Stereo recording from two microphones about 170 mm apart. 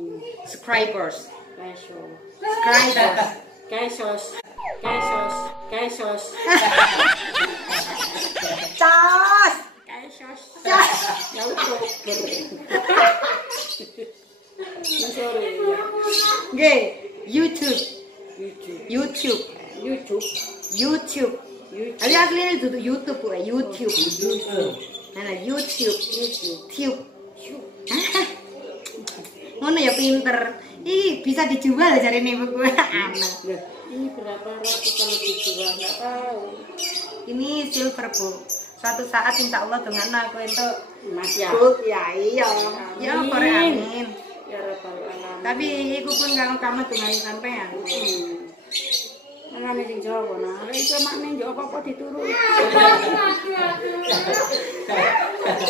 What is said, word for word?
Subscribers. Pesos. Subscribers. Pesos. Pesos. Pesos. Tos. Pesos. Okay. YouTube. YouTube. YouTube. YouTube. YouTube. अरे अगले ने तो YouTube पूरा YouTube. है ना YouTube. YouTube. Mana ya pinter. Ih bisa dijual cari nih buku anak. Ini berapa ratus kalau dijual nggak tahu. Ini silver bu. Suatu saat insya Allah dengan aku itu mas ya. Ya iya. Ya Korea amin. Ya Rabbal alamin. Tapi aku pun kalau kamu dengan sampean. Nggak nih jawab nah. Itu maknya jawab apa diturun.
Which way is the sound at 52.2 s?
75° left (ahead or behind).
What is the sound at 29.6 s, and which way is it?
A woman's voice, 5° right (ahead or behind).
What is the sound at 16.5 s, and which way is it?
A child's voice, 5° right (ahead or behind).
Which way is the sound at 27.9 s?
5° right (ahead or behind).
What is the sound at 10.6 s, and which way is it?
Speech, 10° right (ahead or behind).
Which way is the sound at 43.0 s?
Centre (ahead or behind).